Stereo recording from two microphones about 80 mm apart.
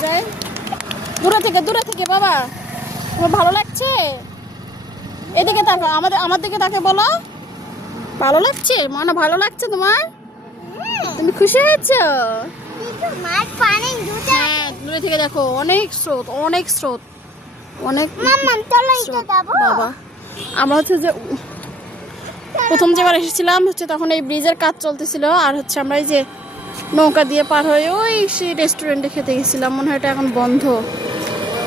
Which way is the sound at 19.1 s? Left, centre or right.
Right.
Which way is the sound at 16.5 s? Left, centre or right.
Centre.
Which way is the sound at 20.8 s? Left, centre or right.
Right.